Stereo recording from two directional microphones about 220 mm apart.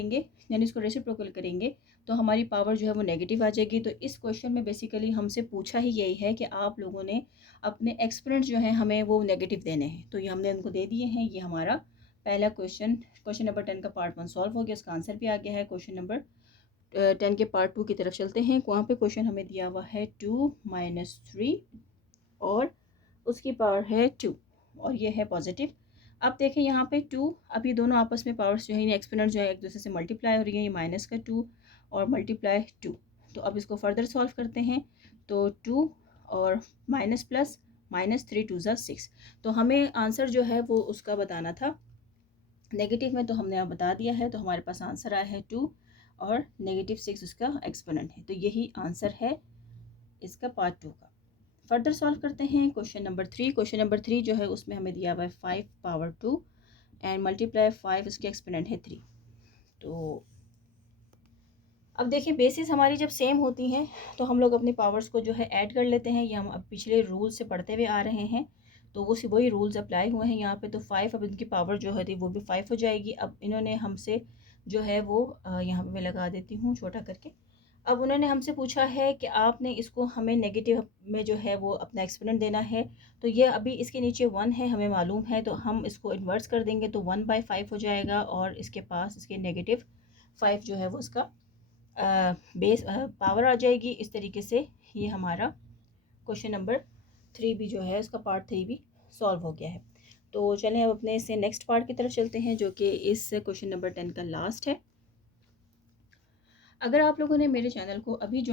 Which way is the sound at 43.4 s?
45° left (ahead or behind).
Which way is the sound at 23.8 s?
45° left (ahead or behind).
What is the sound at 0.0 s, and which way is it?
Speech, 45° left (ahead or behind).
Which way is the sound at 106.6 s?
50° left (ahead or behind).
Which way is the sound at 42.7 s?
45° left (ahead or behind).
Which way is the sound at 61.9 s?
40° left (ahead or behind).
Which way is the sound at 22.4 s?
30° left (ahead or behind).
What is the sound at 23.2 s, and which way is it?
A woman's voice, 15° left (ahead or behind).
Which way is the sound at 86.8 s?
35° left (ahead or behind).